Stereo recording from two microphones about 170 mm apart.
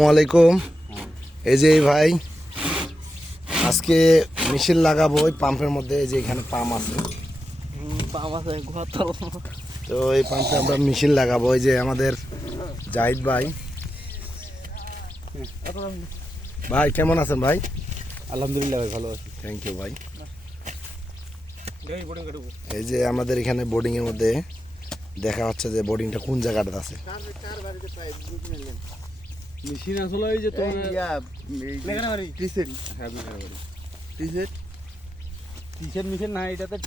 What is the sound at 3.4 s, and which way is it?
Speech, 5° right (ahead or behind).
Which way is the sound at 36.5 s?
Centre (ahead or behind).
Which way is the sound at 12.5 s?
25° left (ahead or behind).